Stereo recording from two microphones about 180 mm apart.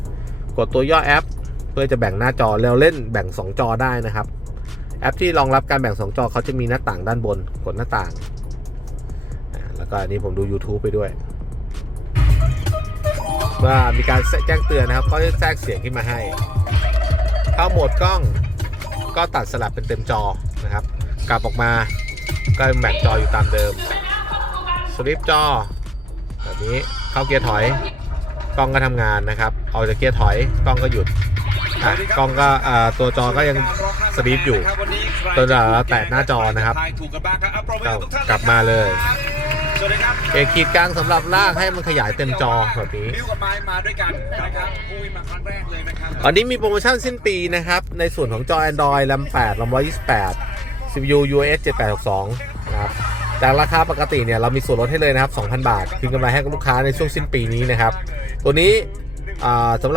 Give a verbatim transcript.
กดตัวย่อแอปเพื่อจะแบ่งหน้าจอแล้วเล่นแบ่งสองจอได้นะครับแอปที่รองรับการแบ่งสองจอเขาจะมีหน้าต่างด้านบนกดหน้าต่างแล้วก็อันนี้ผมดู YouTube ไปด้วยว่ามีการแจ้งเตือนนะครับก็จะแทรกเสียงขึ้นมาให้เข้าโหมดกล้องก็ตัดสลับเป็นเต็มจอนะครับกลับออกมาก็แบ่งจออยู่ตามเดิมสวิปจอแบบนี้เข้าเกียร์ถอยกล้องก็ทำงานนะครับออกจากเกียร์ถอยกล้องก็หยุดกล้องก็ตัวจอก็ยังสวิปอยู่ตัวจะแตะหน้าจอนะครับกลับมาเลยเอกขีดกลางสำหรับลากให้มันขยายเต็มจอแบบนี้อันนี้มีโปรโมชั่นสิ้นปีนะครับในส่วนของจอ Android แรมแปด แรมหนึ่งร้อยยี่สิบแปด ซี พี ยู ยู เอช เจ็ดแปดหกสองนะครับจากราคาปกติเนี่ยเรามีส่วนลดให้เลยนะครับ สองพัน บาทคืนกำไรให้กับลูกค้าในช่วงสิ้นปีนี้นะครับตัวนี้สำหรับ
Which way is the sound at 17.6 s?
10° right (ahead or behind).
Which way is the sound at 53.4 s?
15° right (ahead or behind).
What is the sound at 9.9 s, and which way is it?
Speech, 10° right (ahead or behind).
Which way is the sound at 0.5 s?
5° right (ahead or behind).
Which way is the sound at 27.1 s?
5° right (ahead or behind).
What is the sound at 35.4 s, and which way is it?
Speech, 5° right (ahead or behind).